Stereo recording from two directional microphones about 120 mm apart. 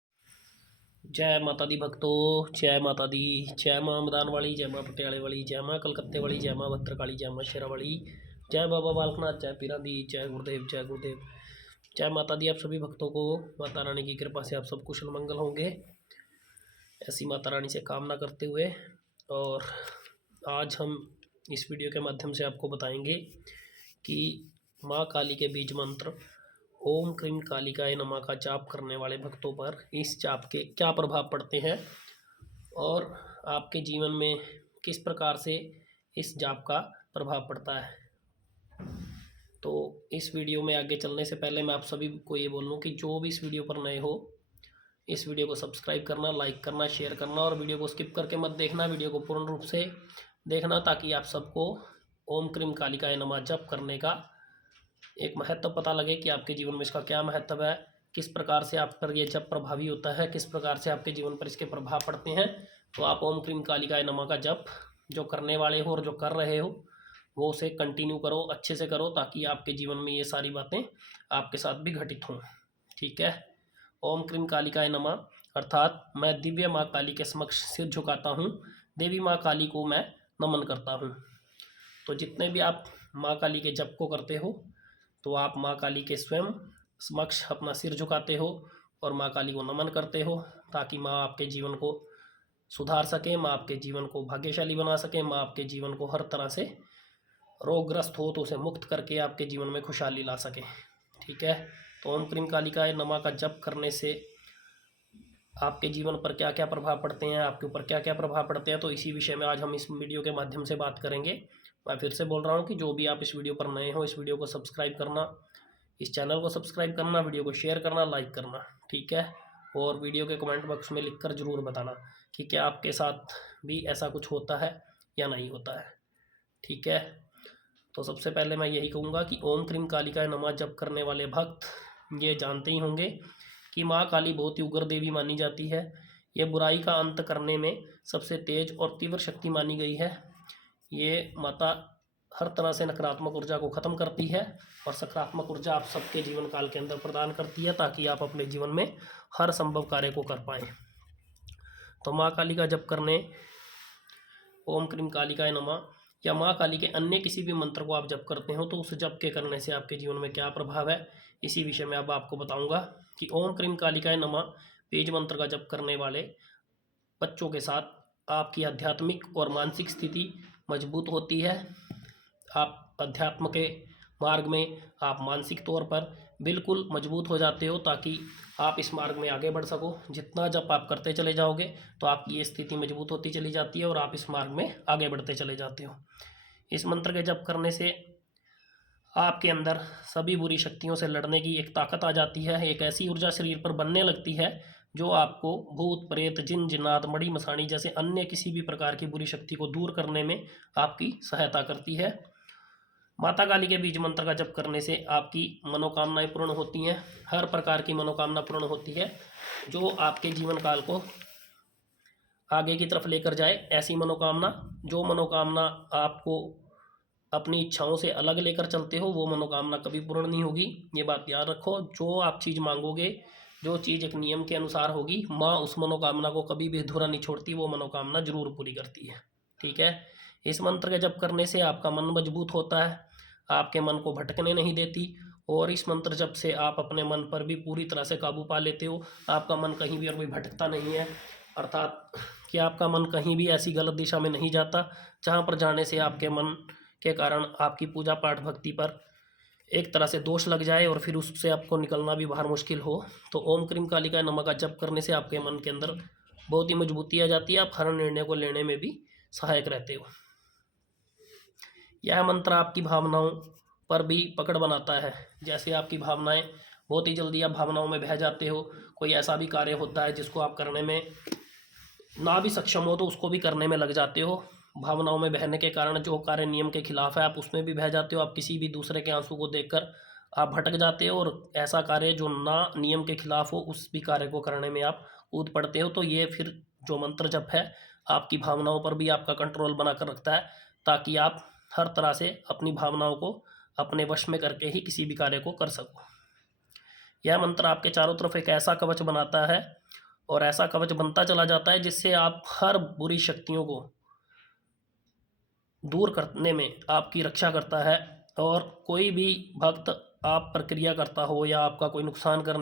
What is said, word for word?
जय माता दी भक्तों, जय माता दी, जय माँ मैदान वाली, जय माँ पटियाले वाली, जय माँ कलकत्ते वाली, जय माँ भद्रकाली, जय माँ शेरा वाली, जय बाबा बालकनाथ, जय पीरा दी, जय गुरुदेव, जय गुरुदेव, जय माता दी। आप सभी भक्तों को माता रानी की कृपा से आप सब कुशल मंगल होंगे, ऐसी माता रानी से कामना करते हुए। और आज हम इस वीडियो के माध्यम से आपको बताएंगे कि माँ काली के बीज मंत्र ओम क्रीम कालिकाय नमः का जाप करने वाले भक्तों पर इस जाप के क्या प्रभाव पड़ते हैं और आपके जीवन में किस प्रकार से इस जाप का प्रभाव पड़ता है। तो इस वीडियो में आगे चलने से पहले मैं आप सभी को ये बोल लूँ कि जो भी इस वीडियो पर नए हो, इस वीडियो को सब्सक्राइब करना, लाइक करना, शेयर करना और वीडियो को स्किप करके मत देखना, वीडियो को पूर्ण रूप से देखना, ताकि आप सबको ओम क्रीम कालिकाय नमः जप करने का एक महत्व पता लगे कि आपके जीवन में इसका क्या महत्व है, किस प्रकार से आप पर यह जप प्रभावी होता है, किस प्रकार से आपके जीवन पर इसके प्रभाव पड़ते हैं। तो आप ओम क्रीम कालिकाय नमः का जप जो करने वाले हो और जो कर रहे हो वो उसे कंटिन्यू करो, अच्छे से करो, ताकि आपके जीवन में ये सारी बातें आपके साथ भी घटित हों। ठीक है। ओम क्रीम कालिकाय नमः अर्थात मैं दिव्य माँ काली के समक्ष सिर झुकाता हूँ, देवी माँ काली को मैं नमन करता हूँ। तो जितने भी आप माँ काली के जप को करते हो तो आप माँ काली के स्वयं समक्ष अपना सिर झुकाते हो और माँ काली को नमन करते हो, ताकि माँ आपके जीवन को सुधार सके, माँ आपके जीवन को भाग्यशाली बना सके, माँ आपके जीवन को हर तरह से रोगग्रस्त हो तो उसे मुक्त करके आपके जीवन में खुशहाली ला सके। ठीक है। तो ओम क्रीम कालिकाय नमः का जप करने से आपके जीवन पर क्या क्या प्रभाव पड़ते हैं, आपके ऊपर क्या क्या प्रभाव पड़ते हैं, तो इसी विषय में आज हम इस वीडियो के माध्यम से बात करेंगे। मैं फिर से बोल रहा हूँ कि जो भी आप इस वीडियो पर नए हो, इस वीडियो को सब्सक्राइब करना, इस चैनल को सब्सक्राइब करना, वीडियो को शेयर करना, लाइक करना। ठीक है। और वीडियो के कमेंट बॉक्स में लिखकर ज़रूर बताना कि क्या आपके साथ भी ऐसा कुछ होता है या नहीं होता है। ठीक है। तो सबसे पहले मैं यही कहूँगा कि ओम क्रीम कालिकाय नमः जप करने वाले भक्त ये जानते ही होंगे कि माँ काली बहुत ही उग्र देवी मानी जाती है। ये बुराई का अंत करने में सबसे तेज और तीव्र शक्ति मानी गई है। ये माता हर तरह से नकारात्मक ऊर्जा को ख़त्म करती है और सकारात्मक ऊर्जा आप सबके जीवन काल के अंदर प्रदान करती है, ताकि आप अपने जीवन में हर संभव कार्य को कर पाएँ। तो माँ काली का जप करने ओम क्रीम कालिकाय नमः या माँ काली के अन्य किसी भी मंत्र को आप जप करते हो तो उस जप के करने से आपके जीवन में क्या प्रभाव है, इसी विषय में अब आपको बताऊंगा कि ओम क्रीम कालिकाय नमः बीज मंत्र का जप करने वाले बच्चों के साथ आपकी आध्यात्मिक और मानसिक स्थिति मजबूत होती है। आप अध्यात्म के मार्ग में आप मानसिक तौर पर बिल्कुल मजबूत हो जाते हो, ताकि आप इस मार्ग में आगे बढ़ सको। जितना जब आप करते चले जाओगे तो आपकी ये स्थिति मजबूत होती चली जाती है और आप इस मार्ग में आगे बढ़ते चले जाते हो। इस मंत्र के जप करने से आपके अंदर सभी बुरी शक्तियों से लड़ने की एक ताकत आ जाती है। एक ऐसी ऊर्जा शरीर पर बनने लगती है जो आपको भूत प्रेत जिन जिन्नात मड़ी मसाणी जैसे अन्य किसी भी प्रकार की बुरी शक्ति को दूर करने में आपकी सहायता करती है। माता काली के बीज मंत्र का जप करने से आपकी मनोकामनाएं पूर्ण होती हैं। हर प्रकार की मनोकामना पूर्ण होती है जो आपके जीवन काल को आगे की तरफ लेकर जाए। ऐसी मनोकामना, जो मनोकामना आपको अपनी इच्छाओं से अलग लेकर चलते हो, वो मनोकामना कभी पूर्ण नहीं होगी। ये बात याद रखो। जो आप चीज़ मांगोगे, जो चीज़ एक नियम के अनुसार होगी, माँ उस मनोकामना को कभी भी अधूरा नहीं छोड़ती, वो मनोकामना जरूर पूरी करती है। ठीक है। इस मंत्र के जप करने से आपका मन मजबूत होता है, आपके मन को भटकने नहीं देती, और इस मंत्र जप से आप अपने मन पर भी पूरी तरह से काबू पा लेते हो। आपका मन कहीं भी और भी भटकता नहीं है, अर्थात कि आपका मन कहीं भी ऐसी गलत दिशा में नहीं जाता जहाँ पर जाने से आपके मन के कारण आपकी पूजा पाठ भक्ति पर एक तरह से दोष लग जाए और फिर उससे आपको निकलना भी बाहर मुश्किल हो। तो ओम क्रीम कालिकाय नमः का जप करने से आपके मन के अंदर बहुत ही मजबूती आ जाती है। आप हर निर्णय को लेने में भी सहायक रहते हो। यह मंत्र आपकी भावनाओं पर भी पकड़ बनाता है। जैसे आपकी भावनाएं बहुत ही जल्दी आप भावनाओं में बह जाते हो, कोई ऐसा भी कार्य होता है जिसको आप करने में ना भी सक्षम हो तो उसको भी करने में लग जाते हो। भावनाओं में बहने के कारण जो कार्य नियम के खिलाफ है आप उसमें भी बह जाते हो। आप किसी भी दूसरे के आंसू को देखकर आप भटक जाते हो और ऐसा कार्य जो ना नियम के खिलाफ हो उस भी कार्य को करने में आप कूद पड़ते हो। तो ये फिर जो मंत्र जप है आपकी भावनाओं पर भी आपका कंट्रोल बनाकर रखता है, ताकि आप हर तरह से अपनी भावनाओं को अपने वश में करके ही किसी भी कार्य को कर सको। यह मंत्र आपके चारों तरफ एक ऐसा कवच बनाता है और ऐसा कवच बनता चला जाता है जिससे आप हर बुरी शक्तियों को दूर करने में आपकी रक्षा करता है। और कोई भी भक्त आप पर क्रिया करता हो या आपका कोई नुकसान करने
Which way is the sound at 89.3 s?
30° right (ahead or behind).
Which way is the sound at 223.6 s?
30° right (ahead or behind).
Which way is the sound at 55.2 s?
35° right (ahead or behind).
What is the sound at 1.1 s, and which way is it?
Speech, 30° right (ahead or behind).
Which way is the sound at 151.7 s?
25° right (ahead or behind).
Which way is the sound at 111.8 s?
30° right (ahead or behind).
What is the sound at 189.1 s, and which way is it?
Speech, 30° right (ahead or behind).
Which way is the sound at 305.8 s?
25° right (ahead or behind).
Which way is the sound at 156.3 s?
30° right (ahead or behind).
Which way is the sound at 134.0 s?
30° right (ahead or behind).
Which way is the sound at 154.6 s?
30° right (ahead or behind).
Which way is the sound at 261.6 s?
30° right (ahead or behind).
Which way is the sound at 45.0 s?
30° right (ahead or behind).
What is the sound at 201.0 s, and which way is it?
Speech, 25° right (ahead or behind).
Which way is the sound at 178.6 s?
30° right (ahead or behind).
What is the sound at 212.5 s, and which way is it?
Speech, 30° right (ahead or behind).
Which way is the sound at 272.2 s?
35° right (ahead or behind).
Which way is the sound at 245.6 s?
30° right (ahead or behind).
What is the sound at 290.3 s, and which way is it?
Speech, 30° right (ahead or behind).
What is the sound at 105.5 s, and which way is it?
Speech, 30° right (ahead or behind).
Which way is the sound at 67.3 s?
30° right (ahead or behind).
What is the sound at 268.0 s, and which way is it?
Speech, 30° right (ahead or behind).